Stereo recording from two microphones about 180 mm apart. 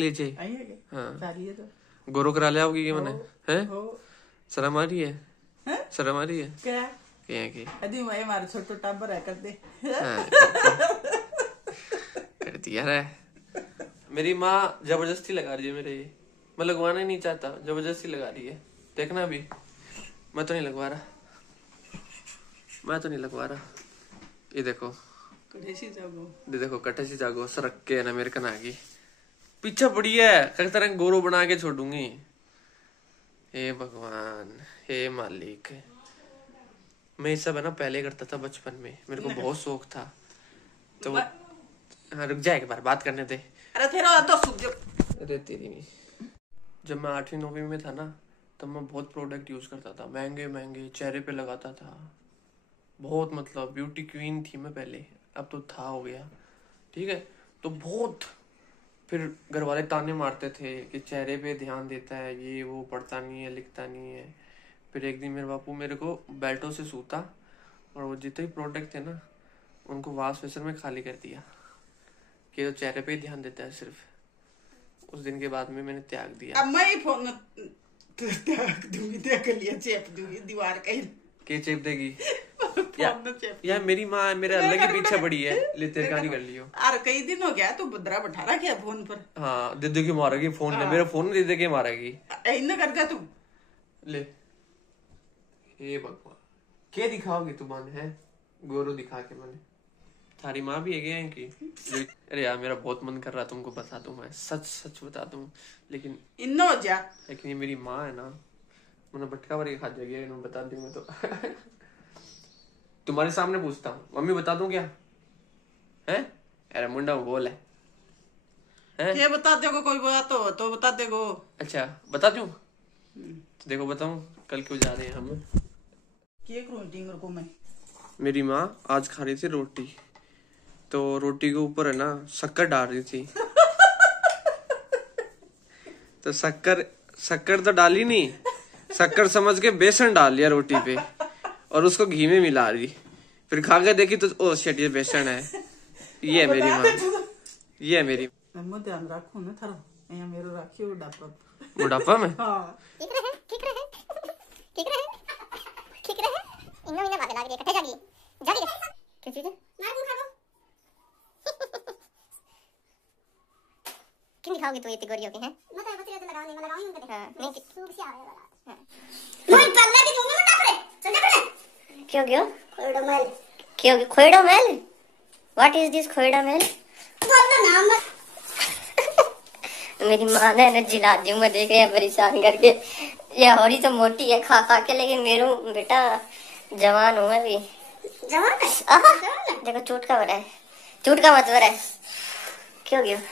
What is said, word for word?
लीजिए। हाँ गोरो करा लिया होगी मैंने हैं शर्म आ रही है शर्म आ रही है क्या क्या की अभी मैं हमारे छोटो टाबर है कर दे कर दिया रे। मेरी माँ जबरदस्ती लगा रही है मेरे ये मैं लगवाना ही नहीं चाहता जबरदस्ती लगा रही है देखना भी मैं तो नहीं लगवा रहा मैं तो नहीं लगवा रहा। ये देखो ये देखो कटेसी जागो सरक के ना मेरे कना की पीछे पड़ी है कई तरह गोरो बना के छोड़ूंगी। हे भगवान हे मालिक मैं सब है ना पहले करता था बचपन में मेरे को बहुत शौक था तो हाँ रुक जाए एक बार बात करने दे। अरे तेरा तो अरे तेरी नहीं जब मैं आठवीं नौवीं में था ना तब मैं बहुत प्रोडक्ट यूज करता था महंगे महंगे चेहरे पे लगाता था बहुत मतलब ब्यूटी क्वीन थी मैं पहले अब तो था हो गया ठीक है तो बहुत फिर घर वाले ताने मारते थे कि चेहरे पे ध्यान देता है ये वो पढ़ता नहीं है लिखता नहीं है। फिर एक दिन मेरे बापू मेरे को बेल्टों से सूता और वो जितने भी प्रोडक्ट थे ना उनको वाश बेसन में खाली कर दिया कि तो चेहरे पे ही ध्यान देता है सिर्फ। उस दिन के बाद में मैंने त्याग दिया। अब मैं ही फोन त्याग दूंगी त्याग लिया चेप दूंगी दीवार का के चेप देगी या, या मेरी माँ मेरे अलग ही पीछे पड़ी है ले तेरे कहानी कर लियो। अरे कई दिन हो गया तो बदरा बैठा रहा क्या फोन पर। हाँ दीदी की मारेगी फोन ने मेरा फोन दीदी के मारेगी ऐसा करके तू ले हे भगवान क्या दिखाओगी तू माने है गोरो दिखा के मैंने थारी माँ भी है गया कि अरे यार मेरा बहुत मन कर रहा तुमको बता दूं मैं सच सच बता दूं लेकिन इन्नो हो जा लेकिन ये मेरी माँ है ना मैंने बटका भर के खा जाएगी इन्होंने बता दूंगा तो तुम्हारे सामने पूछता हूँ मम्मी बता दूं क्या है अरे मुंडा बोल है, है? ये बता देगो कोई बात तो तो बता देगो। अच्छा बता दूं तो देखो बताऊं कल क्यों जा रहे हैं हम केक रोटी को मैं मेरी माँ आज खा रही थी रोटी तो रोटी के ऊपर है ना शक्कर डाल रही थी तो शक्कर शक्कर तो डाली नहीं शक्कर समझ के बेसन डाल लिया रोटी पे और उसको घी में मिला रही फिर खा के देखी तो ओ शिट ये बेसन है। ये है मेरी माँ ये है मेरी ध्यान रखो ना थारा मेरो राखियो बुढ़ापा बुढ़ापा में हाँ ठीक रहे ठीक रहे ठीक रहे ठीक रहे इन्नो इन्नो बातें लागे इकट्ठे जागी जागी क्या चीज है मार दूं खाओ किन दिखाओगे तो इतनी गोरी होके हैं बता बता तो लगाओ नहीं मैं लगाऊंगी उनका हां नहीं सूप से आ रहा है हां कोई पल्ला की दूंगा मत पड़े चल जा पड़े क्यों क्यों खोइडा महल क्यों खोइडा महल व्हाट इज दिस खोइडा महल बोलना नाम मेरी माँ ने ना जिला जी में देख रहे हैं परेशान करके ये होरी तो मोटी है खा खा के लेकिन मेरू बेटा जवान हूँ मैं भी जवान देखो चूट का हो रहा है चूट का मत हो रहा है क्यों क्यों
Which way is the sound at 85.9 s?
Centre (ahead or behind).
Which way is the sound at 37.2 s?
Centre (ahead or behind).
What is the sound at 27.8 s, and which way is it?
Speech, centre (ahead or behind).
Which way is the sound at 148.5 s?
20° right (ahead or behind).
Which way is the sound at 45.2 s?
30° left (ahead or behind).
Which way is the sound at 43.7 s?
35° right (ahead or behind).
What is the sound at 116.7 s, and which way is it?
Speech, centre (ahead or behind).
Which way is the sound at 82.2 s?
50° right (ahead or behind).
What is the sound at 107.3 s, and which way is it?
Speech, 5° left (ahead or behind).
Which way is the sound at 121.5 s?
5° left (ahead or behind).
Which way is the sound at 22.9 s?
5° right (ahead or behind).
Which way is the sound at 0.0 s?
5° right (ahead or behind).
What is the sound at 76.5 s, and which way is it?
Speech, 60° right (ahead or behind).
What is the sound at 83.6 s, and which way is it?
Speech, 5° left (ahead or behind).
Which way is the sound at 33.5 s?
Centre (ahead or behind).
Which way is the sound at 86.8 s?
30° right (ahead or behind).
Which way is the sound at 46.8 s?
5° right (ahead or behind).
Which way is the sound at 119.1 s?
40° right (ahead or behind).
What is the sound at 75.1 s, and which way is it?
Speech, 5° right (ahead or behind).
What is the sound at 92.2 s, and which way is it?
A woman's voice, 35° right (ahead or behind).